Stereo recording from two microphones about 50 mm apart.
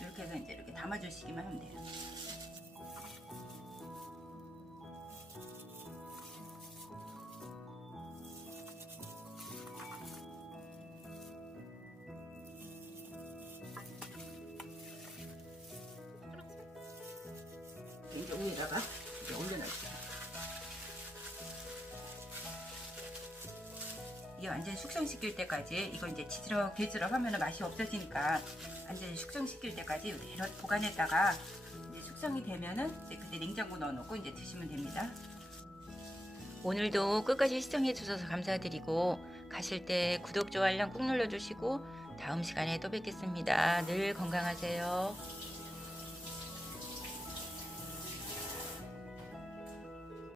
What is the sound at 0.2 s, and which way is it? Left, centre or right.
Music, centre.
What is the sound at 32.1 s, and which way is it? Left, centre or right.
Speech, left.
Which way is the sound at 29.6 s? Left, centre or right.
Centre.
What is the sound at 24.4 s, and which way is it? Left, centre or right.
Speech, centre.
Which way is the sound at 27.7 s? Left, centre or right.
Centre.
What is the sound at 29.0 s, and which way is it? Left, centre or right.
Speech, centre.